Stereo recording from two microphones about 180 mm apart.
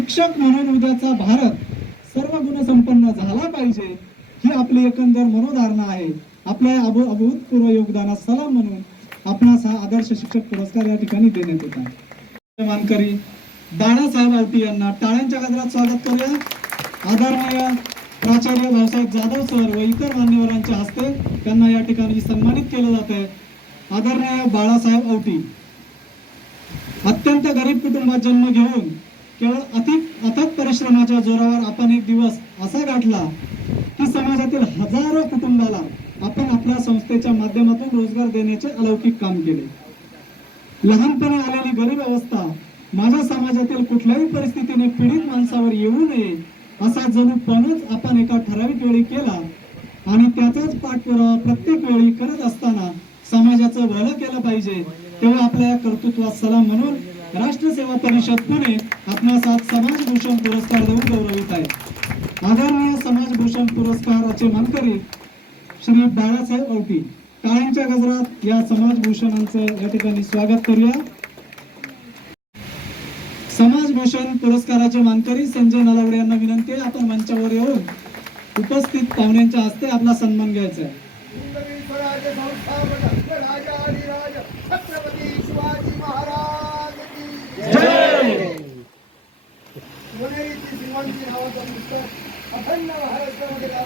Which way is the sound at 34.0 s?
60° left (ahead or behind).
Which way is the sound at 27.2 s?
55° left (ahead or behind).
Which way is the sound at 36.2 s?
60° left (ahead or behind).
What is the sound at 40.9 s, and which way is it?
Speech, 60° left (ahead or behind).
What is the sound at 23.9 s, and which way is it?
Speech, 60° left (ahead or behind).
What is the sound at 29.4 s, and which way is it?
Speech, 60° left (ahead or behind).